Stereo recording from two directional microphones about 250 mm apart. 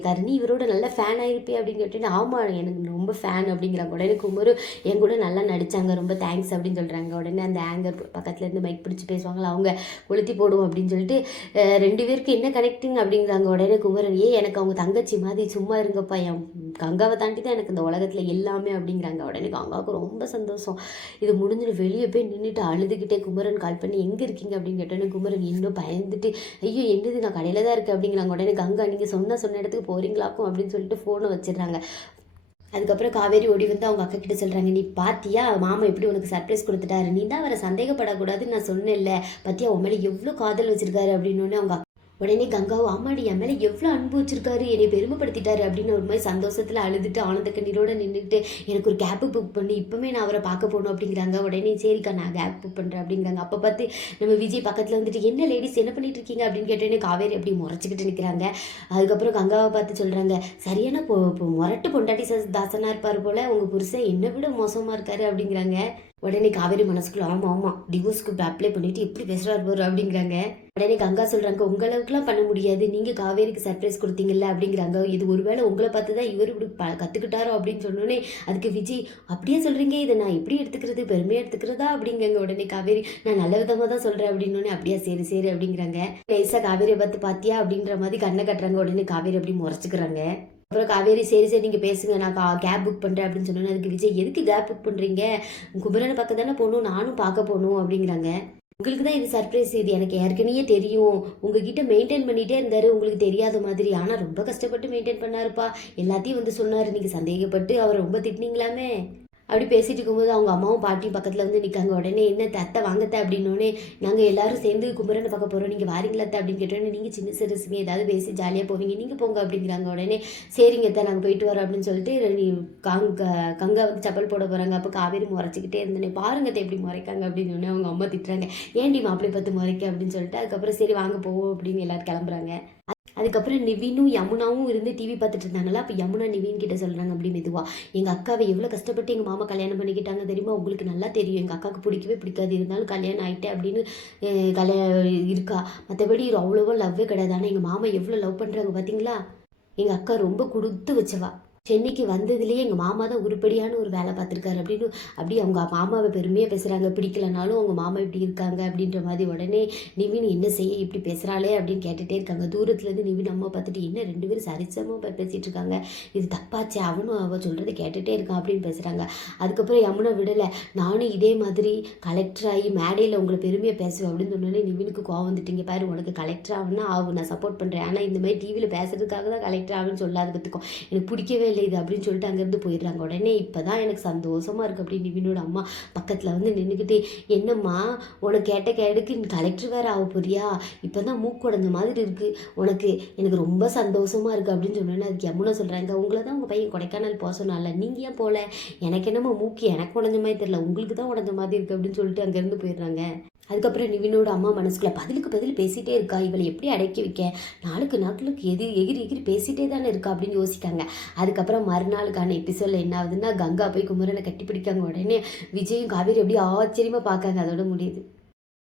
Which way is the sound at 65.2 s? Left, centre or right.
Left.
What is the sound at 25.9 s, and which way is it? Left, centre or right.
A woman's voice, centre.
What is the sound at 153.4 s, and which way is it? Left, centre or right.
A woman's voice, left.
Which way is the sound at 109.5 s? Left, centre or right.
Left.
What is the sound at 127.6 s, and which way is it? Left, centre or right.
A woman's voice, left.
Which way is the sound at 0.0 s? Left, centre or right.
Centre.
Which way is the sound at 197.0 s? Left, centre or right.
Left.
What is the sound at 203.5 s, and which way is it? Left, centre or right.
A woman's voice, centre.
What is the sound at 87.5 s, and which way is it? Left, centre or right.
A woman's voice, left.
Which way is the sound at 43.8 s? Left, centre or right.
Left.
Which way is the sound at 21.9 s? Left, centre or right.
Centre.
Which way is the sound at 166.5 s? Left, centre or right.
Left.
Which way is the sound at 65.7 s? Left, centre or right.
Left.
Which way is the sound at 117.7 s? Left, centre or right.
Left.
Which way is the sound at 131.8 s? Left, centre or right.
Left.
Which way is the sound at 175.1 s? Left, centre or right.
Left.